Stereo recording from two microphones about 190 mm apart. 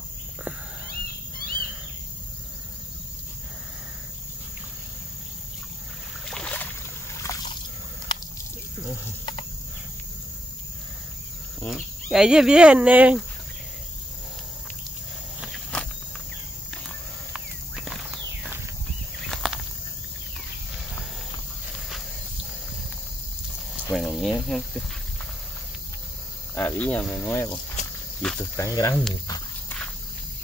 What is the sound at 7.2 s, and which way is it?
Trickle, 20° left (ahead or behind).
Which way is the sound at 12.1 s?
5° right (ahead or behind).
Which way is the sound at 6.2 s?
5° left (ahead or behind).